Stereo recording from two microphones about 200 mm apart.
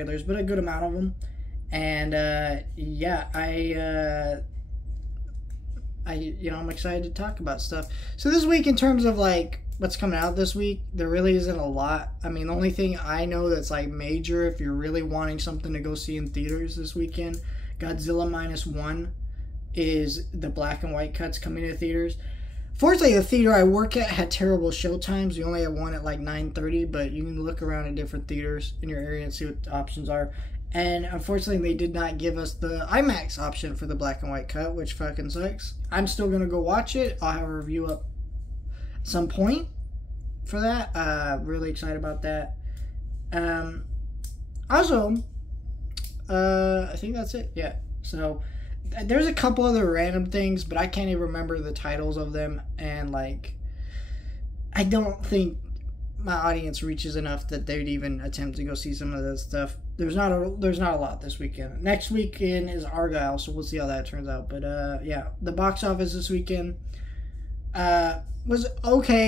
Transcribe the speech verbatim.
There's been a good amount of them, and uh, yeah, I, uh, I, you know, I'm excited to talk about stuff. So this week, in terms of like what's coming out this week, there really isn't a lot. I mean, the only thing I know that's like major, if you're really wanting something to go see in theaters this weekend, Godzilla Minus One is the black and white cuts coming to theaters. Fortunately, the theater I work at had terrible show times. We only had one at like nine thirty, but you can look around at different theaters in your area and see what the options are. And unfortunately, they did not give us the IMAX option for the black and white cut, which fucking sucks. I'm still going to go watch it. I'll have a review up at some point for that. Uh, really excited about that. Um, also, uh, I think that's it. Yeah, so... There's a couple other random things, but I can't even remember the titles of them, and like, I don't think my audience reaches enough that they'd even attempt to go see some of this stuff. There's not a there's not a lot this weekend. Next weekend is Argyle, so we'll see how that turns out. But uh, yeah, the box office this weekend uh, was okay.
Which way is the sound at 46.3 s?
Centre (ahead or behind).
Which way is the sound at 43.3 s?
5° right (ahead or behind).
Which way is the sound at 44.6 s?
5° right (ahead or behind).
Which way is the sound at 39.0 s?
5° right (ahead or behind).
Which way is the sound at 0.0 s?
5° right (ahead or behind).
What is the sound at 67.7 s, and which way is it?
Speech, 5° right (ahead or behind).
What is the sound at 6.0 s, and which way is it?
Speech, 5° right (ahead or behind).